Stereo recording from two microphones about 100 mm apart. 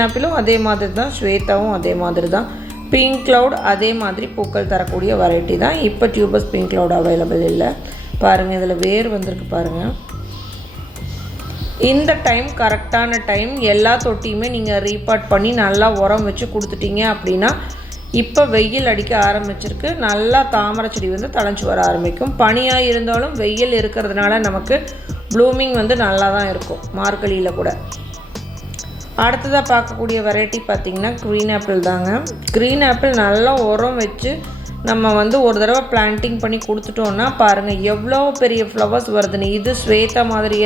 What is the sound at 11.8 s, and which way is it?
A woman's voice, 25° right (ahead or behind).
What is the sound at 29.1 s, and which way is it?
Speech, 25° right (ahead or behind).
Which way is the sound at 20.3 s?
20° right (ahead or behind).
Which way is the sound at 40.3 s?
30° right (ahead or behind).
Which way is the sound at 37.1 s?
30° right (ahead or behind).